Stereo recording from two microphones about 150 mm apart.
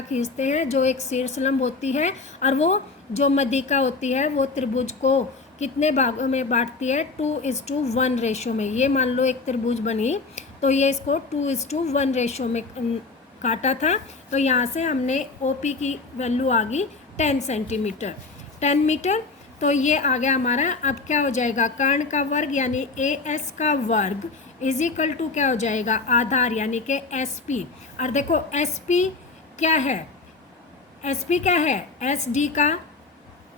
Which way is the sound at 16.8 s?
50° left (ahead or behind).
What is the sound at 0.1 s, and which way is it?
A woman's voice, 50° left (ahead or behind).